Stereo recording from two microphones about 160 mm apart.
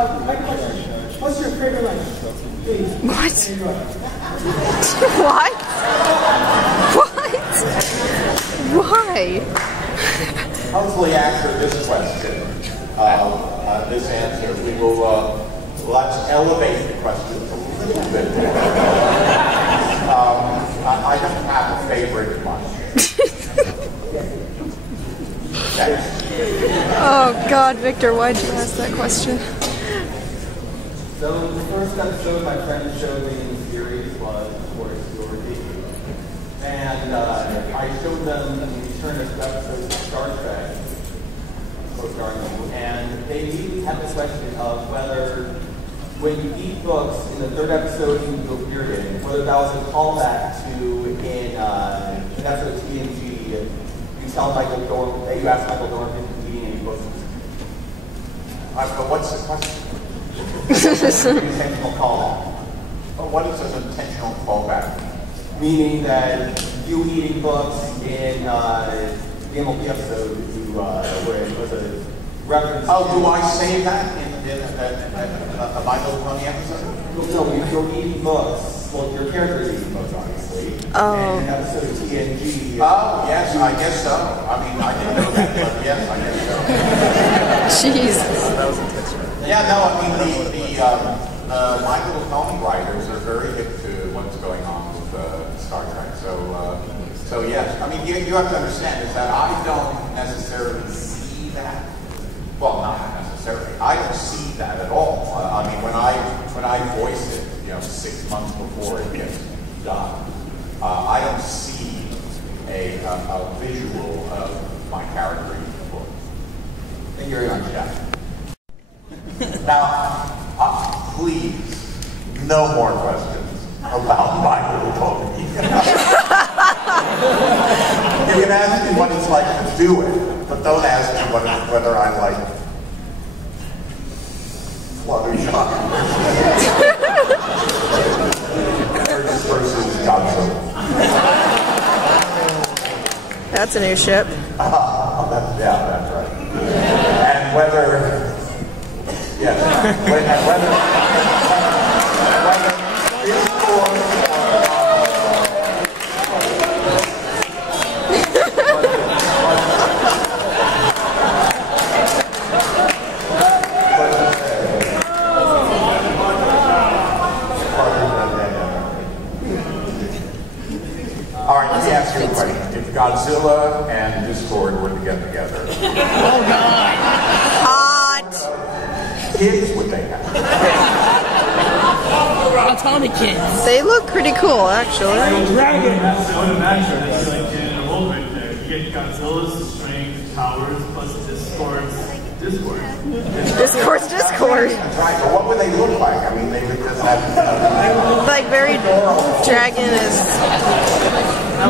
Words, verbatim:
My question. What's your favorite lunch? Please. What? What? What? Why? Hopefully after this question, uh, uh, this answer, we will uh, let's elevate the question a little bit. um, I, I don't have a favorite lunch. Oh God, Victor, why'd you ask that question? So the first episode my friend showed me in the series was, of course, Dorothy. And uh, I showed them the return of episodes of Star Trek, and they immediately had the question of whether, when you eat books in the third episode you appeared in, whether that was a callback to in uh, an episode of T N G, you tell Michael Dorn that you asked Michael Dorn if he's eating any books. Uh, but what's the question? Intentional call. But what is an intentional callback? Meaning that you eating books in uh, the M L P episode, you, uh, where it was a reference. Oh, do I say that in, in a, a, a Michael Tony episode? No, you're eating books. Well, your character is eating books, obviously. Oh. And in an episode of T N G. Oh, yes, I guess so. I mean, I didn't know that, but yes, I guess so. Jeez. That was intentional. Yeah, no, I mean, the, the, um, the My Little Pony writers are very hip to what's going on with uh, Star Trek. So, uh, so yes, I mean, you, you have to understand is that I don't necessarily see that. Well, not necessarily. I don't see that at all. Uh, I mean, when I when I voice it, you know, six months before it gets done, uh, I don't see a, a, a visual of my character in the book. Thank you very much, Jeff. Now, uh, please, no more questions about My Little Pony. You can ask me what it's like to do it, but don't ask me what, whether I like Fluttershy versus Godzilla. That's a new ship. Uh, that's, yeah, that's right. And whether. Yes. Whether, whether it's for, all right, let me ask you a question. If Godzilla and Discord were to get together. Oh, God. Kids would they have? Atomic kids. They look pretty cool, actually. Dragon. I would imagine that you like did an enrollment there. You get Godzilla's strength, powers, plus Discord's Discord. Discord's Discord. Right, but what would they look like? I mean, they would just have. Uh, like very dragon is.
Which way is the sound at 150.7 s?
Centre (ahead or behind).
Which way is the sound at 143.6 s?
20° left (ahead or behind).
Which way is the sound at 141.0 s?
Centre (ahead or behind).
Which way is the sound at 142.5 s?
65° left (ahead or behind).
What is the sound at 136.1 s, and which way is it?
Chatter, centre (ahead or behind).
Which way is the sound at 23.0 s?
Centre (ahead or behind).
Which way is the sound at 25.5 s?
10° left (ahead or behind).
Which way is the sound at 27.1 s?
5° left (ahead or behind).